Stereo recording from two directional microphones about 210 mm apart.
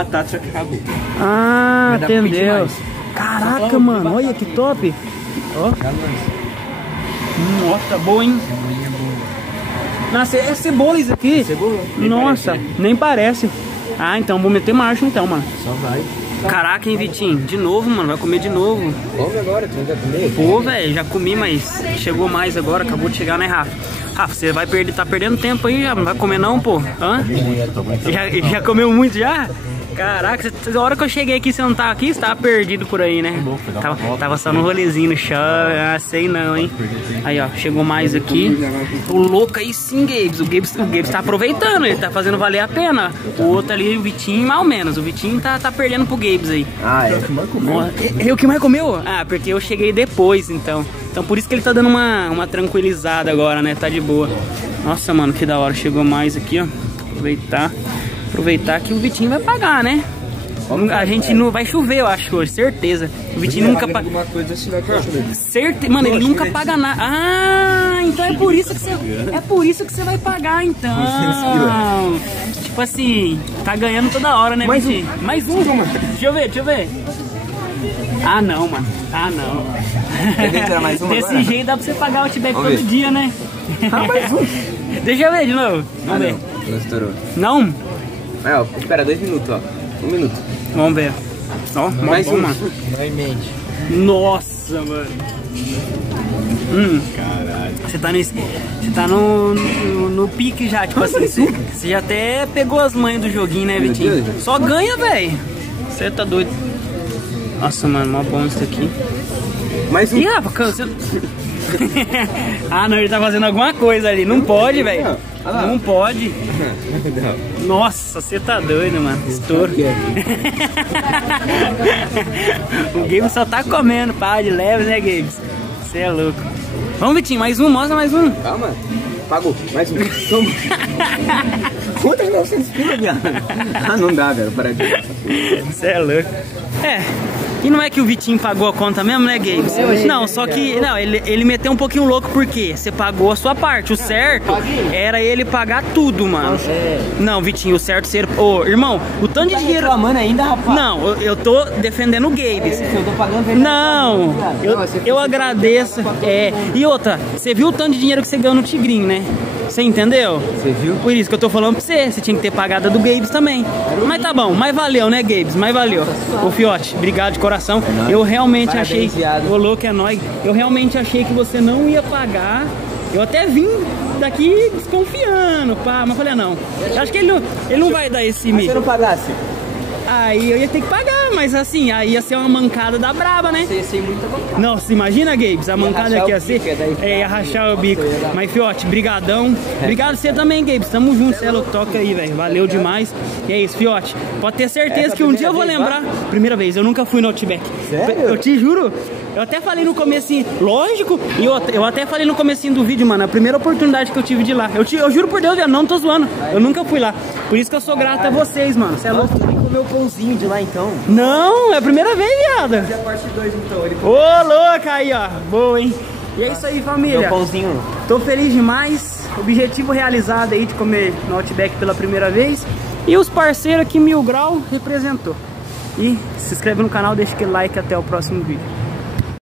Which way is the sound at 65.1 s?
5° left (ahead or behind).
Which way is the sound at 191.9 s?
40° right (ahead or behind).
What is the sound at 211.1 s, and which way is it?
Speech, 10° right (ahead or behind).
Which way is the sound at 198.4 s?
50° right (ahead or behind).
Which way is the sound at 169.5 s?
40° right (ahead or behind).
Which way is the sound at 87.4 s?
Centre (ahead or behind).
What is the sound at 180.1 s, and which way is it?
Speech, 55° right (ahead or behind).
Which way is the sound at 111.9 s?
5° left (ahead or behind).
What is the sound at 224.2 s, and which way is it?
Speech, 35° right (ahead or behind).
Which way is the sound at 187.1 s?
50° right (ahead or behind).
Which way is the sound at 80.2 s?
5° left (ahead or behind).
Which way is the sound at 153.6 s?
10° right (ahead or behind).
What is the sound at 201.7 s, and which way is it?
Speech, 5° right (ahead or behind).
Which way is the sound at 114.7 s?
Centre (ahead or behind).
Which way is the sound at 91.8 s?
Centre (ahead or behind).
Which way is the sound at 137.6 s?
5° right (ahead or behind).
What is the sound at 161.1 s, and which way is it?
Speech, 5° right (ahead or behind).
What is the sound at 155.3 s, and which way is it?
A man's voice, 5° right (ahead or behind).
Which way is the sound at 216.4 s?
15° right (ahead or behind).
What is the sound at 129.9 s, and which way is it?
Speech, centre (ahead or behind).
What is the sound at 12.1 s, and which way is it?
Speech, centre (ahead or behind).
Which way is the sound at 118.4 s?
5° left (ahead or behind).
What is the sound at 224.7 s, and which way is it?
Speech, 15° right (ahead or behind).